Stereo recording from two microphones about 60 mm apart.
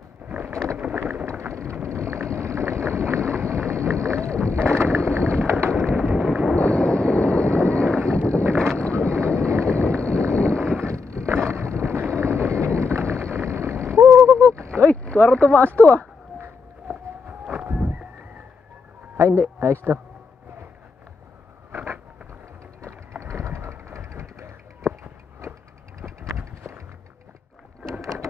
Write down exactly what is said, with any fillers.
Uy, parang tumaas to ah. Ay hindi, ayos to.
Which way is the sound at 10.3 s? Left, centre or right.
Centre.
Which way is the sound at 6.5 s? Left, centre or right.
Left.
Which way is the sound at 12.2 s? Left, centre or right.
Right.